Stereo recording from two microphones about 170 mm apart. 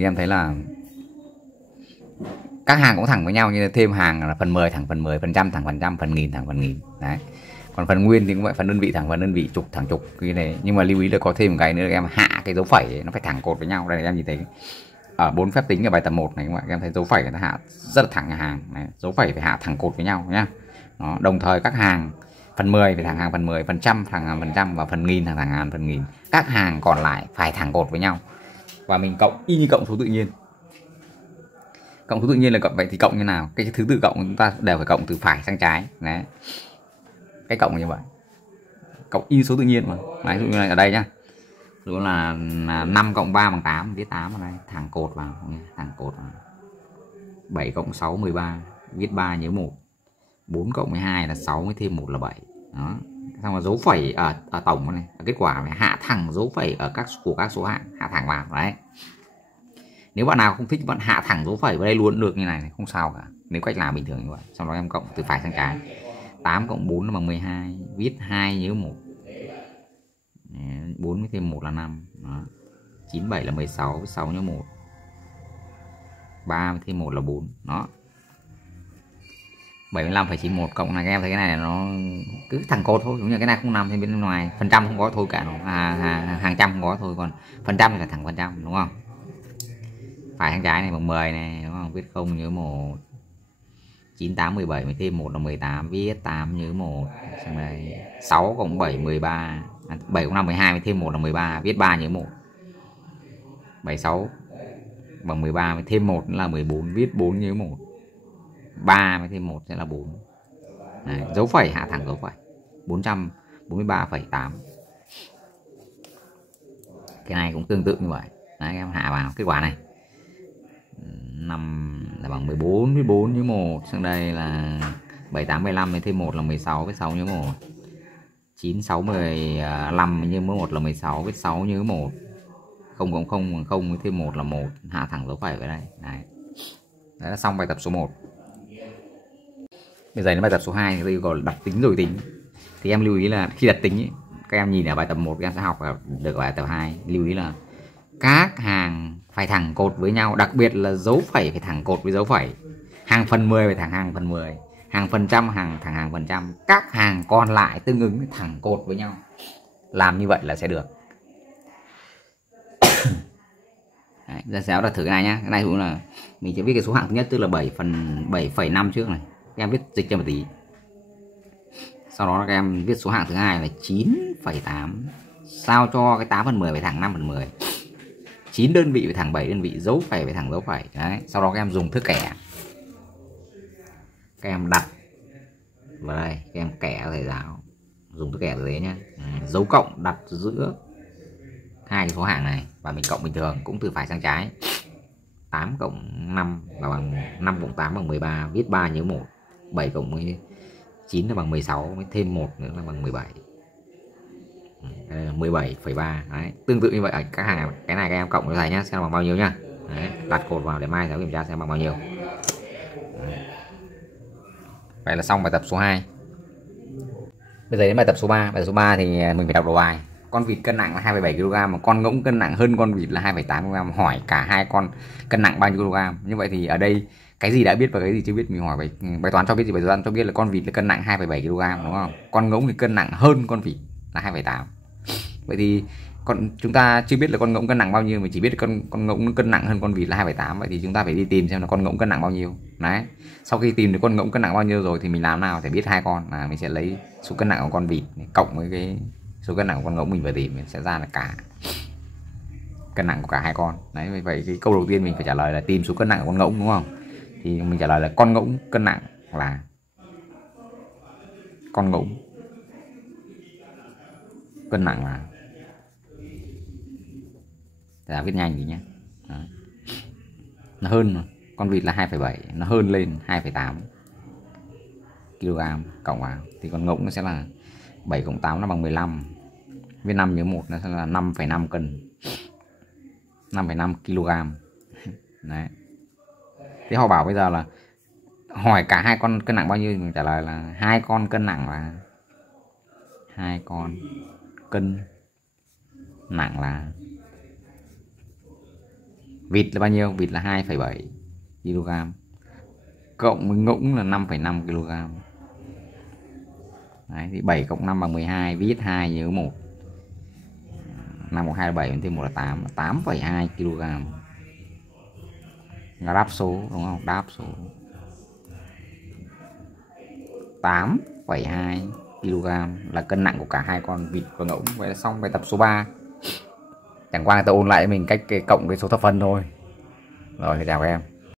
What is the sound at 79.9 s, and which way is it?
Speech, centre (ahead or behind).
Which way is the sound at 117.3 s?
10° right (ahead or behind).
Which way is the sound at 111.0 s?
Centre (ahead or behind).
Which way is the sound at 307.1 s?
Centre (ahead or behind).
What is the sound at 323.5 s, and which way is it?
Speech, 20° right (ahead or behind).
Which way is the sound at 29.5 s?
25° right (ahead or behind).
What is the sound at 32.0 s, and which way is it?
Speech, 10° right (ahead or behind).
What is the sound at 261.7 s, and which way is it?
A man's voice, 15° left (ahead or behind).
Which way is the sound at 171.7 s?
10° left (ahead or behind).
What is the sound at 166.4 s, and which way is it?
Speech, 5° left (ahead or behind).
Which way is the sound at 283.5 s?
Centre (ahead or behind).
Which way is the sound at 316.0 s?
Centre (ahead or behind).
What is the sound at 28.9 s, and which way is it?
A man's voice, 50° right (ahead or behind).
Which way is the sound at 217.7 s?
Centre (ahead or behind).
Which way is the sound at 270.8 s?
10° left (ahead or behind).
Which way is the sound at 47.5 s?
10° left (ahead or behind).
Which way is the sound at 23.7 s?
5° left (ahead or behind).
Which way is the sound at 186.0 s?
5° left (ahead or behind).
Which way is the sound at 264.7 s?
15° left (ahead or behind).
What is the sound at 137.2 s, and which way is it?
Speech, 15° right (ahead or behind).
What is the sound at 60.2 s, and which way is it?
Speech, 5° left (ahead or behind).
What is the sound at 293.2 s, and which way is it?
Speech, 5° left (ahead or behind).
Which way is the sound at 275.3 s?
5° left (ahead or behind).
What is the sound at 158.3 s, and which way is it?
Speech, 40° right (ahead or behind).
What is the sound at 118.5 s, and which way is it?
Speech, 5° right (ahead or behind).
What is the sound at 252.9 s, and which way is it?
Speech, 5° right (ahead or behind).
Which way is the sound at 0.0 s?
5° left (ahead or behind).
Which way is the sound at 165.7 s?
Centre (ahead or behind).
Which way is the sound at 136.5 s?
25° right (ahead or behind).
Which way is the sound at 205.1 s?
5° left (ahead or behind).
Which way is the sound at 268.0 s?
10° left (ahead or behind).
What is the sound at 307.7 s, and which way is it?
Speech, centre (ahead or behind).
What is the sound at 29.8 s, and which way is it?
Speech, 5° right (ahead or behind).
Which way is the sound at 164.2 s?
Centre (ahead or behind).